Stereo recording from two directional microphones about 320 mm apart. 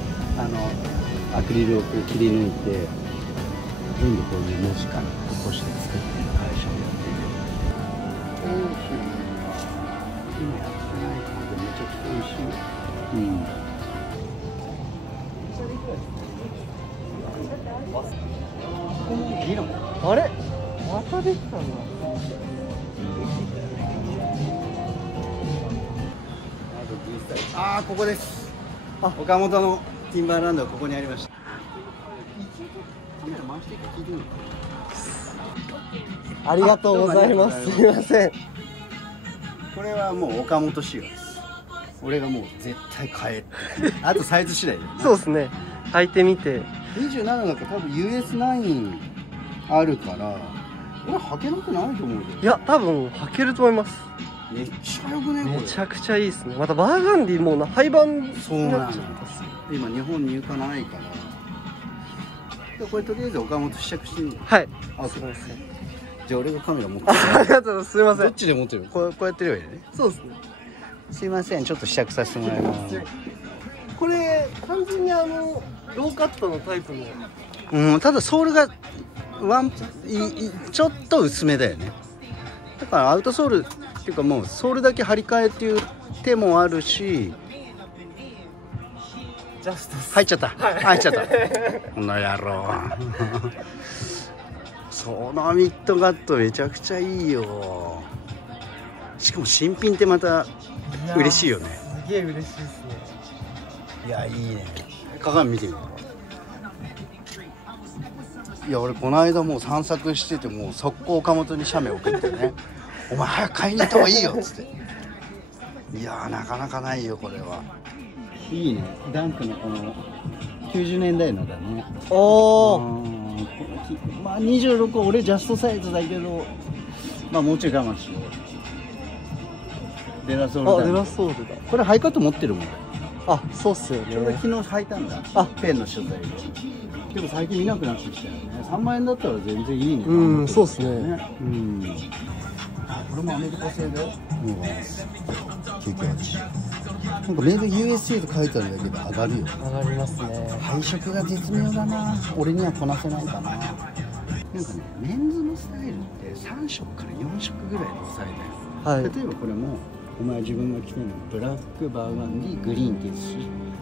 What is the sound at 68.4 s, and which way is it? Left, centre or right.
Speech, centre.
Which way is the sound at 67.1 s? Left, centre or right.
Centre.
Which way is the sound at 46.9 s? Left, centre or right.
Centre.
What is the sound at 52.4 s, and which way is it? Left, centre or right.
Speech, centre.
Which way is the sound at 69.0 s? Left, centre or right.
Centre.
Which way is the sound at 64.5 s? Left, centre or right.
Centre.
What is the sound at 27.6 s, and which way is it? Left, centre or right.
Speech, centre.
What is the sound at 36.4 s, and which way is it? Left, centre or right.
Speech, centre.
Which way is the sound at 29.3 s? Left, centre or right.
Centre.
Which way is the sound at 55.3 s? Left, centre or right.
Centre.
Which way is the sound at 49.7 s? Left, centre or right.
Centre.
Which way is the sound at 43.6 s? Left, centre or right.
Centre.